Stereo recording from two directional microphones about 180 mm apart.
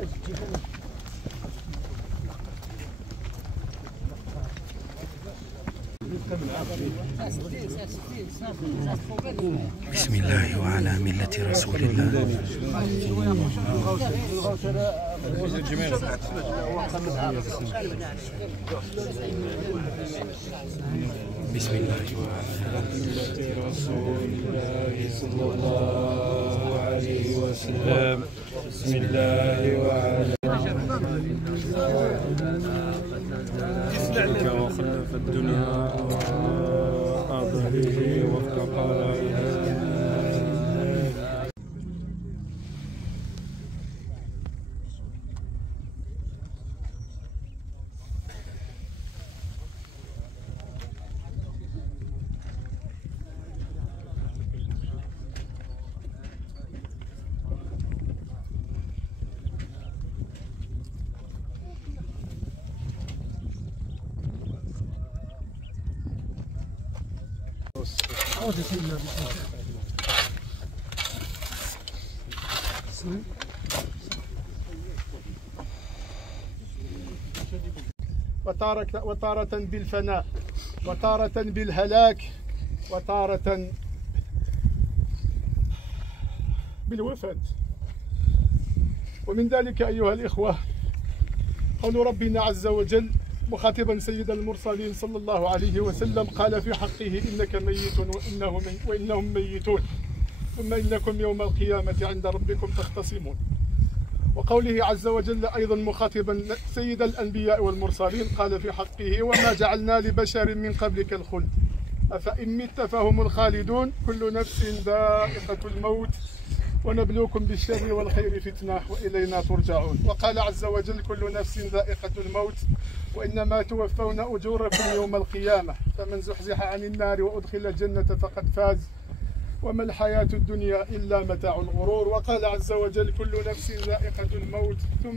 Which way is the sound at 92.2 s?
45° right (ahead or behind).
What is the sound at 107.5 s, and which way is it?
A man's voice, 15° right (ahead or behind).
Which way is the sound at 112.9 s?
5° right (ahead or behind).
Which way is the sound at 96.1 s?
40° right (ahead or behind).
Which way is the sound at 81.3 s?
40° right (ahead or behind).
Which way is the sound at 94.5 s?
10° right (ahead or behind).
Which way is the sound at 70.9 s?
Centre (ahead or behind).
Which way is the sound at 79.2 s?
40° right (ahead or behind).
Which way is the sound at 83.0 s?
40° right (ahead or behind).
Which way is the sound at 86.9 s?
10° right (ahead or behind).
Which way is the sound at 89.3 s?
35° right (ahead or behind).